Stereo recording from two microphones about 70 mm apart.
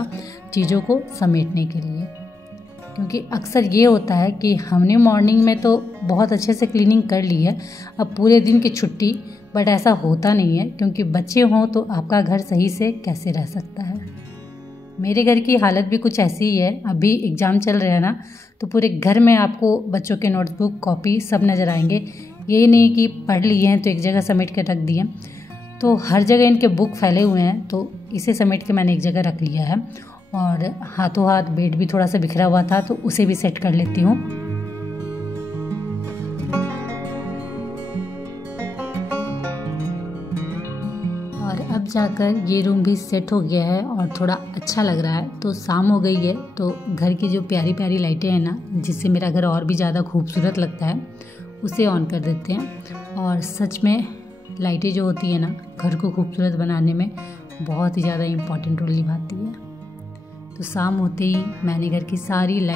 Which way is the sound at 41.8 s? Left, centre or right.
Left.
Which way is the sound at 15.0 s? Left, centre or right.
Left.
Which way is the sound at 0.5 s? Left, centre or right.
Left.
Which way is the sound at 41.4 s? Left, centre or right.
Left.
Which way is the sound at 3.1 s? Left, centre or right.
Left.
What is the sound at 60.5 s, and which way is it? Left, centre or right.
A woman's voice, left.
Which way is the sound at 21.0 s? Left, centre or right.
Left.